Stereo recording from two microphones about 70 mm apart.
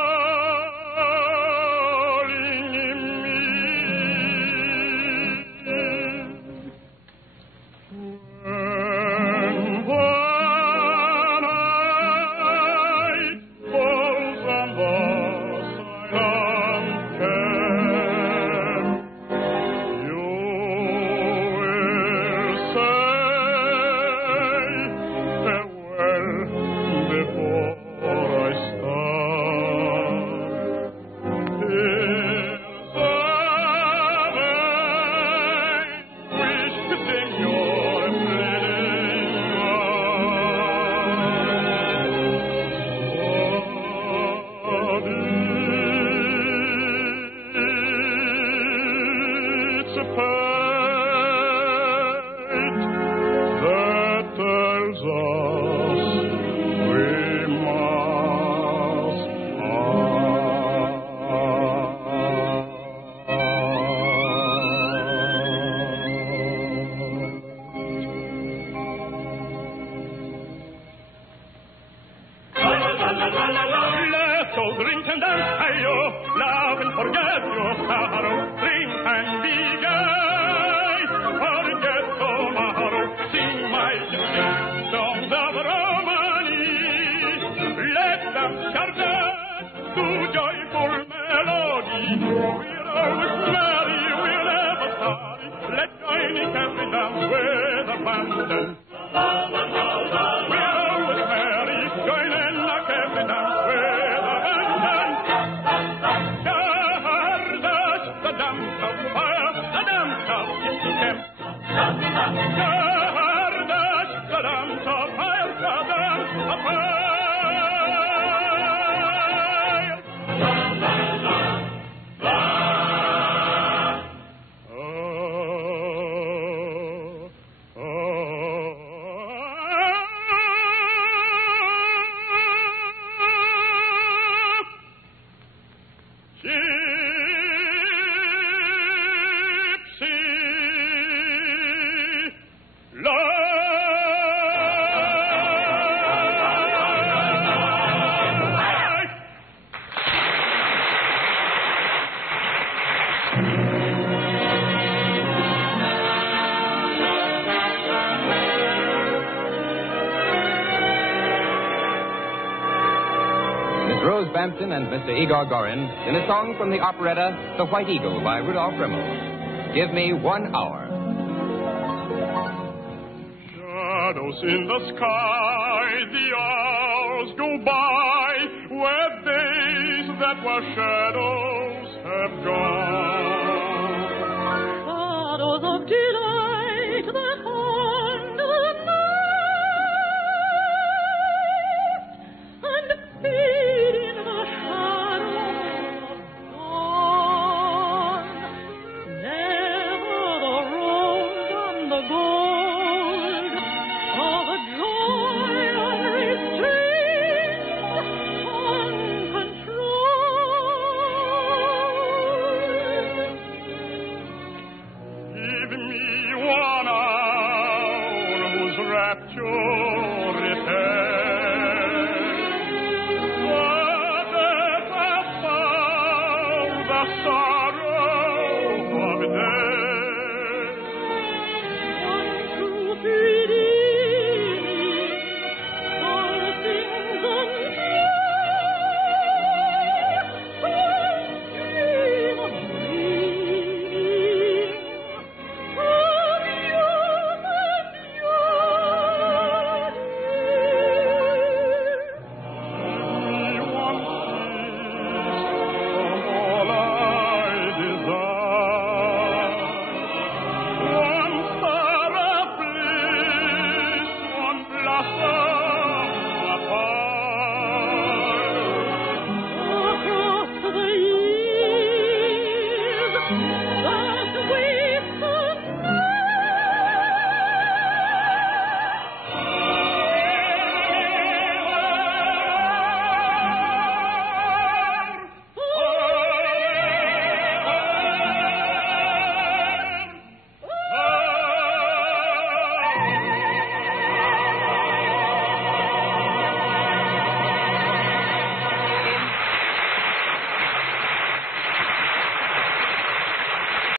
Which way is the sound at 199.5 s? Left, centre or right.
Right.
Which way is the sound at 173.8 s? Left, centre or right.
Right.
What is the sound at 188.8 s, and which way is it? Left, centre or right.
Music, right.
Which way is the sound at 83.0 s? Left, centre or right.
Right.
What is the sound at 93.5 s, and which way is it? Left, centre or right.
Music, right.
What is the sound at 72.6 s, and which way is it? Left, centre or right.
Music, right.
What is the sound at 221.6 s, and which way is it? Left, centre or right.
Music, right.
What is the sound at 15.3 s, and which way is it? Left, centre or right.
Music, right.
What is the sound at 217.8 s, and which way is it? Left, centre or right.
Music, right.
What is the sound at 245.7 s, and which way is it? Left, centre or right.
Music, right.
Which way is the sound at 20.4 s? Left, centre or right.
Right.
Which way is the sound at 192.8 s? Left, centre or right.
Centre.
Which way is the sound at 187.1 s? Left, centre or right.
Right.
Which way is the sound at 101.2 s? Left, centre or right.
Right.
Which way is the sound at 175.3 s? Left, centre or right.
Right.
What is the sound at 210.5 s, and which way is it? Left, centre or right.
Music, right.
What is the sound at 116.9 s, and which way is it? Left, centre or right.
Music, right.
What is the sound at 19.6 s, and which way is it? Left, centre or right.
Music, right.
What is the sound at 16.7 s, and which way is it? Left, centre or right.
Music, right.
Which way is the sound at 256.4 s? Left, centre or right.
Right.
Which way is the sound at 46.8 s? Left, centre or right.
Right.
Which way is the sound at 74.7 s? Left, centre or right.
Right.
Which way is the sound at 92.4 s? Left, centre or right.
Right.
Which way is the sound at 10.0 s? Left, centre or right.
Right.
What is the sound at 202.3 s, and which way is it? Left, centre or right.
Music, right.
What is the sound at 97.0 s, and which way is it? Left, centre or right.
Music, right.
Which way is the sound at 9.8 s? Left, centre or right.
Right.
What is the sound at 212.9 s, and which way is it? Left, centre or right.
Music, right.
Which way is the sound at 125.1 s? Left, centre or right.
Right.